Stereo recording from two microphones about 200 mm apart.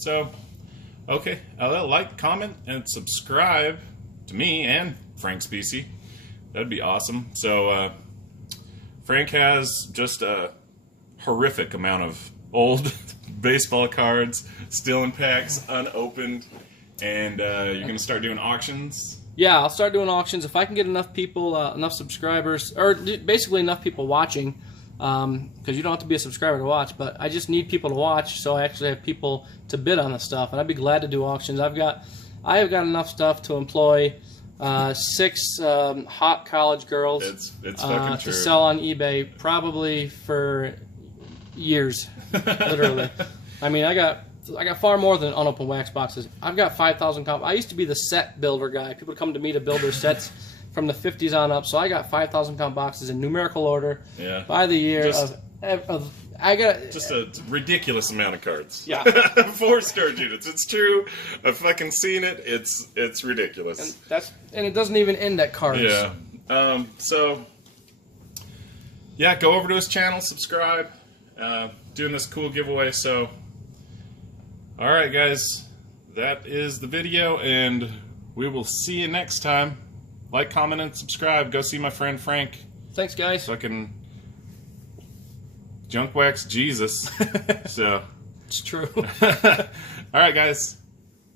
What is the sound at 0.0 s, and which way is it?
Speech, 45° right (ahead or behind).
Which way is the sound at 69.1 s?
45° right (ahead or behind).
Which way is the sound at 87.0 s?
30° left (ahead or behind).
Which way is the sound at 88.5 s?
30° left (ahead or behind).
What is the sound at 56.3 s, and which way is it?
Speech, 25° left (ahead or behind).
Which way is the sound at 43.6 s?
20° left (ahead or behind).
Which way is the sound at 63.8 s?
5° left (ahead or behind).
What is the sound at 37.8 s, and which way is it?
Speech, 20° left (ahead or behind).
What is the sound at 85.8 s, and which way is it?
Speech, 30° right (ahead or behind).